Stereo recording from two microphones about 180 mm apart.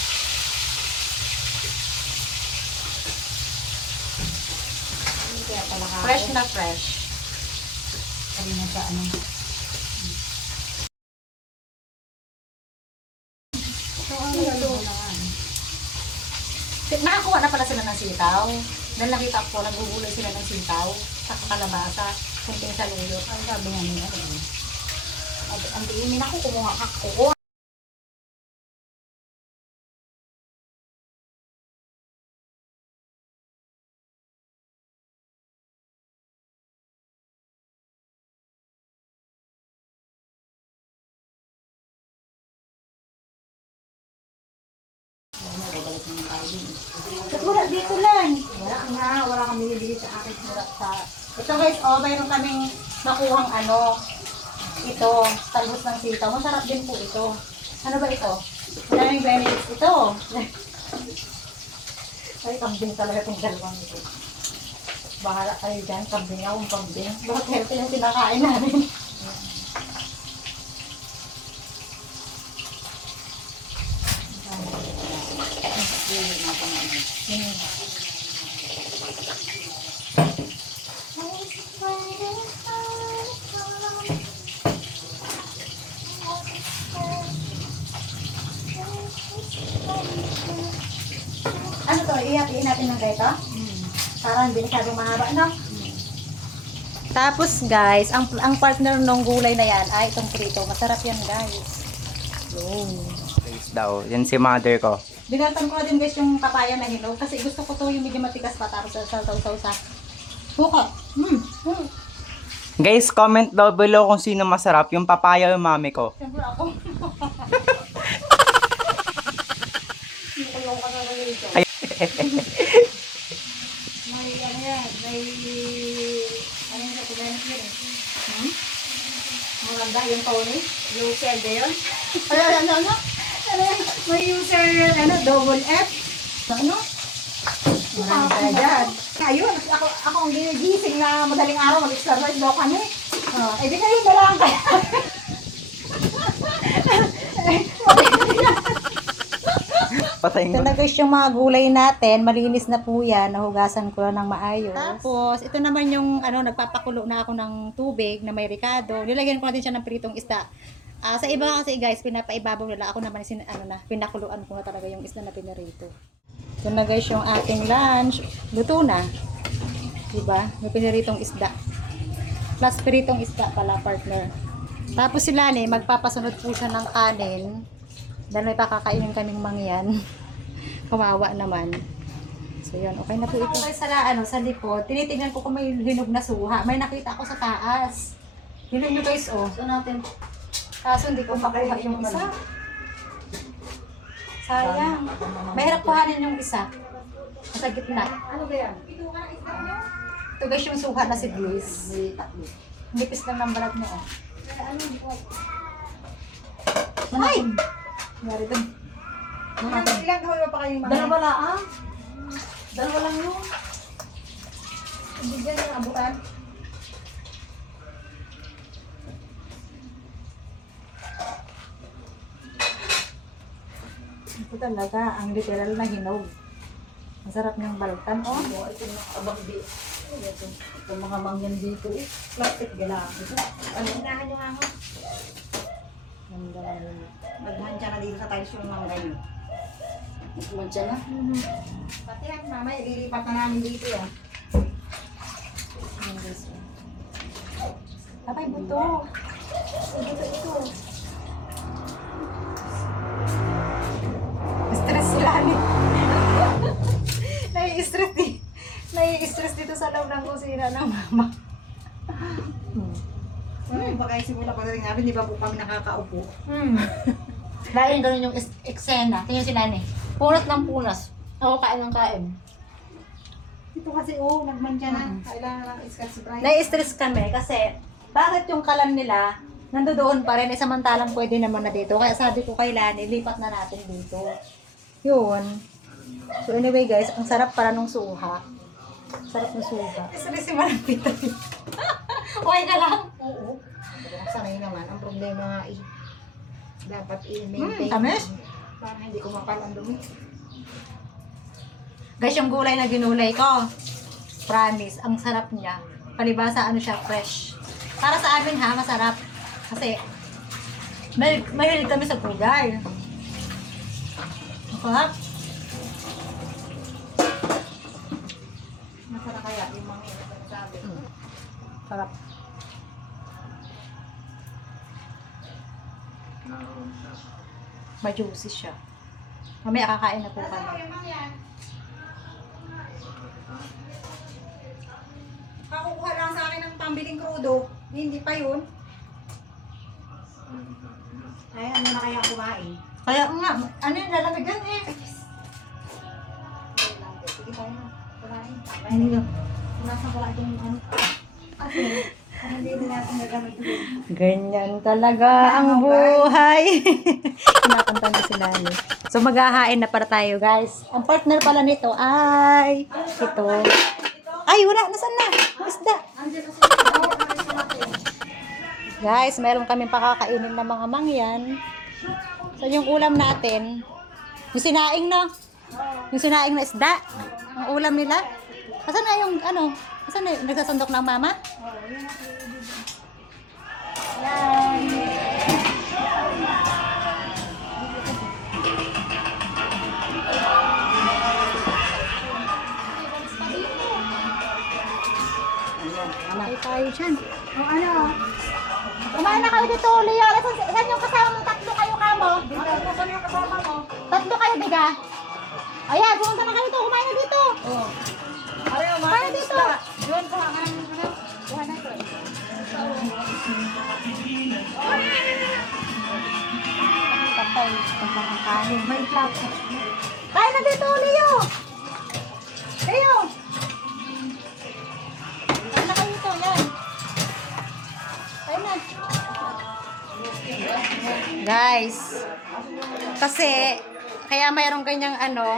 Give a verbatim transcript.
Kaya pala ka. Fresh na fresh. Sabi na sa ano. So, ano yun? Nakakuha na pala sila ng sitaw. Dahil nakita ko, nagugulay sila ng sitaw. Sa kalabasa. Kunting saluyot. Ang sabi nga niya. Ang diimin ako, kumuha ka. Kukuha. Wala dito lang. Wala nga, wala kami bibili sa akin. Ito guys, oh, mayroon kaming nakuhang ano, ito, talbos ng sitaw. Masarap din po ito. Ano ba ito? Maraming benefits ito. Ay, kambing talaga itong dalawang ito. Bahala kayo dyan, kambing akong kambing. Bakit healthy lang sinakain namin. Ano to? Ihatiin natin ng ganito? Hmm. Para hindi masyadong mahaba, no? Hmm. Tapos guys, ang ang partner ng gulay na yan ay itong prito. Masarap yan guys. Yun. Daw, yan si mother ko. Binatan ko na din guys yung papaya na hinog kasi gusto ko to yung medyo matigas pa tapos sa saw-saw sa buka. Mm. Mm. Guys, comment daw below kung sino masarap, yung papaya o yung mami ko. Siyempre ako. Ay. May ano yan, may ano yung sabihin yun eh. Hmm? Maganda yung Tony, yung selde yun. Ano, ano, ano? May user, ano, double F. Ano? Marami tayo dyan. Ayun, ako, ako ang ginigising na madaling araw, mag-exercise daw kami. Uh, eh, di kayo na lang kaya. Ito na guys yung mga gulay natin. Malinis na po yan. Nahugasan ko ng maayos. Tapos, ito naman yung, ano, nagpapakulo na ako ng tubig na may ricado. Nilagyan ko natin siya ng pritong isda. Uh, sa iba kasi guys, pinapaibabaw nila. Ako naman, sin, ano na, pinakuluan ko na talaga yung isda na pinarito. Ito na guys yung ating lunch. Luto na. Diba? May pinaritong isda. Plus piritong isda pala, partner. Tapos si Lani, magpapasunod po siya ng kanin. Dahil may pakakainin kaming mangyan. Kawawa naman. So yun, okay na po ito. Okay, sa, ano, sa likod, tinitingnan ko kung may hinog na suha. May nakita ako sa taas. Hinog nyo guys, oh. So natin... Kaso hindi ko makuha yung isa. Sayang. Mahirap kuhanin yung isa. Sa gitna. Ano ba yan? Ito guys yung suha na si Bliss. Nipis lang ng balat mo. Ay! Nari ito. Ilang hawin mo pa kayong mga? Dalawa lang ah. Dalawa lang yun. Hindi dyan yung abutan. Ito talaga, ang literal na hinog. Masarap niyang baltan, oh. Oh, ito yung abagbi. Ito, ito mga mangyan dito, eh. Plastic gala. Ito, ano, hinahan yung ahon. Ganda na yun. Nagmantsa na dito sa tiles yung mangga nyo. Nagmantsa na? Mm-hmm. Pati yan, mamaya ililipat na namin dito yan. Tapay buto. Buto ito. Stress sila ni. Nai-stress di. Nai-stress dito sa loob ng kusina ng mama. Hmm. Hmm. Baka isimula pa rin namin, di ba po kami nakakaupo? Hmm. Dahil ganun yung eksena. Tingnan si Nani. Punas ng punas. Ako kain ng kain. Ito kasi oh, nagmantya na. Hmm. Kailangan ng scotch brite. Nai-stress kami kasi bakit yung kalan nila nandoon pa rin, eh samantalang pwede naman na dito. Kaya sabi ko kay Lani, lipat na natin dito. Yun. So anyway guys, ang sarap para nung suha. Sarap ng suha. Sorry si Malapita. Okay ka lang? Oo. Sanay naman. Ang problema nga eh, dapat i-maintain. Hmm, tamis. Para hindi kumapal ang dumi. Guys, yung gulay na ginulay ko, promise, ang sarap niya. Palibasa, ano siya, fresh. Para sa amin ha, masarap. Kasi, may mahilig kami sa gulay. Masarap. Masarap kaya yung mga sabi. Hmm. Sarap. Ma-juicy siya. Mamaya kakain na po kami. Kakukuha lang sa akin ng pambiling krudo. Hindi pa yun. Ay, ano na kaya kumain? Kaya nga, ano yung lalamigan eh? Sige tayo na. Kumain. Ano yun? Nasa ko lang yung ano. Kasi, hindi natin nagamit yun. Ganyan talaga ang buhay. Kinakanta na sila niyo. So, maghahain na para tayo guys. Ang partner pala nito ay ito. Ay, wala. Nasaan na? Isda. Guys, meron kaming pakakainin ng mga mangyan. So, yung ulam natin, yung sinaing na. Yung sinaing na isda. Ang ulam nila. Asan na yung, ano? Asan na yung nagsasandok ng mama? Yan. Ay, tayo dyan. O, ano? Kumain na kayo dito, Leo. Saan yung kasama mong tatlo kayo kamo? Saan yung kasama mo? Tatlo kayo, diga? Ayan, pumunta na kayo dito. Kumain na dito. Oo. Kumain na dito. Yun, kuha ka ng ano? Kuha na ito. Patay. Pagkakakanin. May flap. Kain na dito, Leo. Leo. Kain na kayo dito. Yan. Kain na. Guys, kasi kaya mayroong ganyang ano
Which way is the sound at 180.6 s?
40° right (ahead or behind).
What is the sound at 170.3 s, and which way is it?
A woman's voice, 40° right (ahead or behind).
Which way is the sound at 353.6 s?
10° right (ahead or behind).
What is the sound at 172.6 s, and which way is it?
A woman's voice, 45° right (ahead or behind).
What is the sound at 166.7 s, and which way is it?
A woman's voice, 30° right (ahead or behind).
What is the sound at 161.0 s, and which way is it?
A woman's voice, 40° right (ahead or behind).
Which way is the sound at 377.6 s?
15° left (ahead or behind).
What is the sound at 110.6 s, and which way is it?
Speech, 35° left (ahead or behind).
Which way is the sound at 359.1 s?
10° left (ahead or behind).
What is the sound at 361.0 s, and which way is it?
Speech, 30° right (ahead or behind).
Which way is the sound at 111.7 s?
25° left (ahead or behind).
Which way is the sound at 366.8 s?
Centre (ahead or behind).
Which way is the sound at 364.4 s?
Centre (ahead or behind).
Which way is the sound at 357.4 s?
Centre (ahead or behind).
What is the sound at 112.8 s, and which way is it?
Speech, 5° left (ahead or behind).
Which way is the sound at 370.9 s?
35° right (ahead or behind).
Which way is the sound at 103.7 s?
10° left (ahead or behind).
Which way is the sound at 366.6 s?
Centre (ahead or behind).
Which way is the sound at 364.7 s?
15° left (ahead or behind).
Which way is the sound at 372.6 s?
35° right (ahead or behind).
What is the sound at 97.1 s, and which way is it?
A woman's voice, centre (ahead or behind).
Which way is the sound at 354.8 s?
20° right (ahead or behind).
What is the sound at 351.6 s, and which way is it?
Speech, 10° right (ahead or behind).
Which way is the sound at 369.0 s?
Centre (ahead or behind).